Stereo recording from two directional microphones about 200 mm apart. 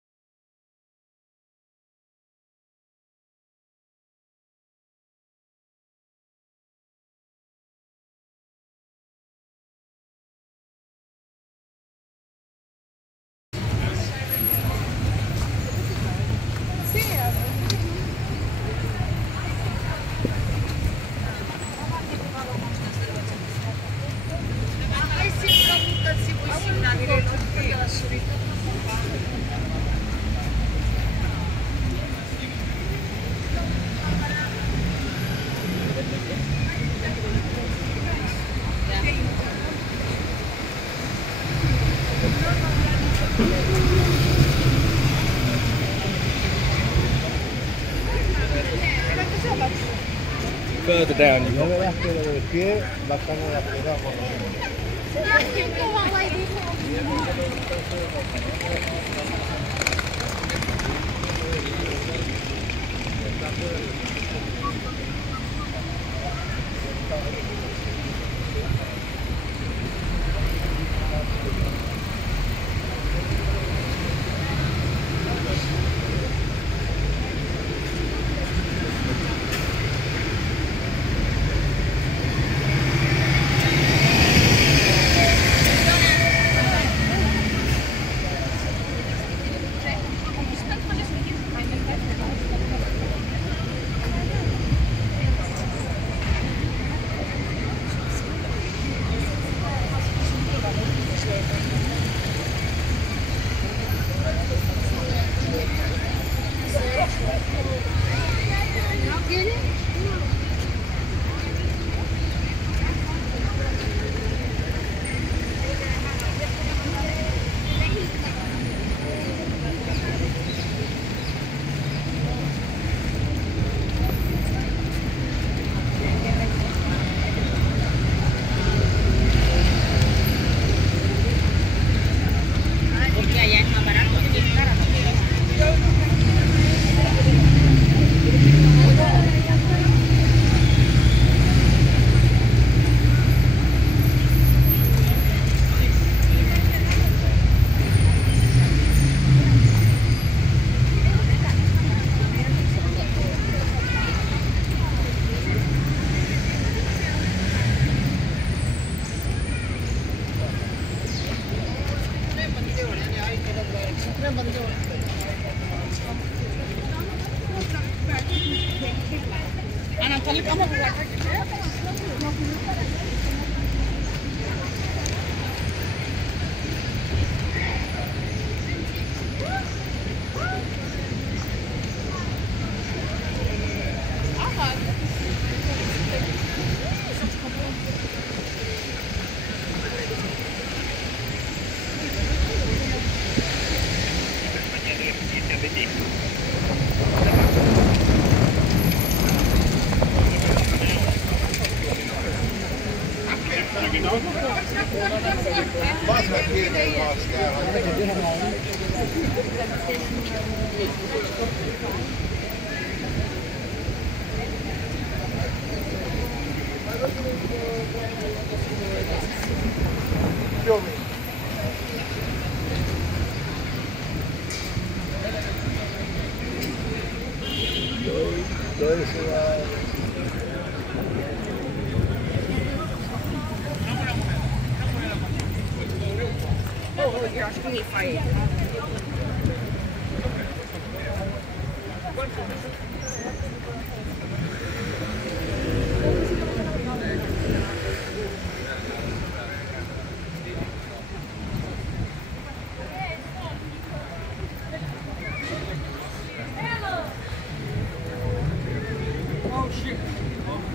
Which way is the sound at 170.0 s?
50° right (ahead or behind).